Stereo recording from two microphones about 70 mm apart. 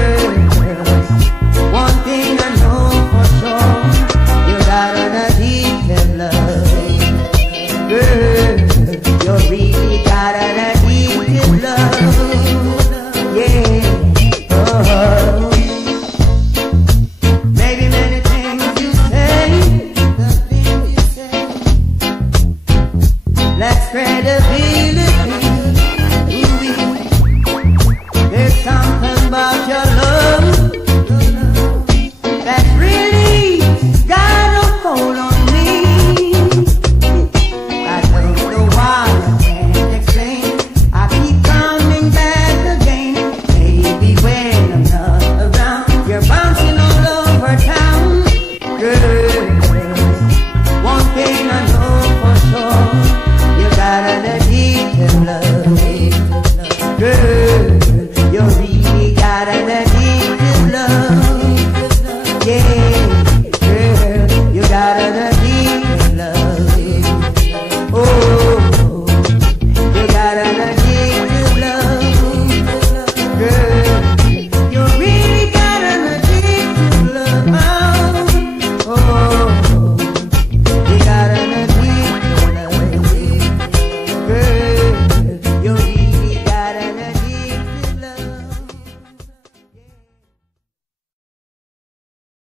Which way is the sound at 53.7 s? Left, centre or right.
Left.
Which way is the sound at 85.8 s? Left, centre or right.
Left.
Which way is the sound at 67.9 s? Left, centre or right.
Centre.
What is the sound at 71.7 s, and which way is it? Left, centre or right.
Music, centre.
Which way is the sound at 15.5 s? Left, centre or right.
Left.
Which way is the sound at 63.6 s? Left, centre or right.
Left.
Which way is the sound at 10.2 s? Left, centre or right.
Left.